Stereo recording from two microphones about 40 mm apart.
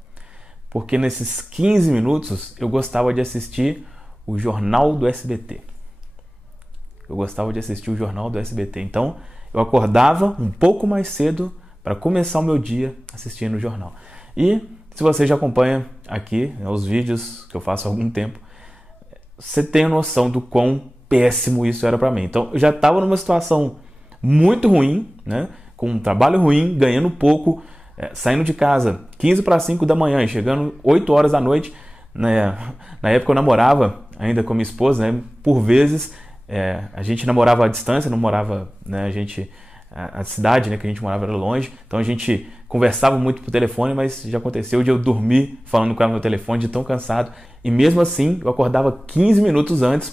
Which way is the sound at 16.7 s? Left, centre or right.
Right.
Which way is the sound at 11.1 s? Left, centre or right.
Centre.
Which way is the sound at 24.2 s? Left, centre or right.
Right.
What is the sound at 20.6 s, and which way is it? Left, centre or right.
Speech, right.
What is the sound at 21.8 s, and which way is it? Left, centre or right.
Speech, centre.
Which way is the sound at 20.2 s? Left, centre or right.
Centre.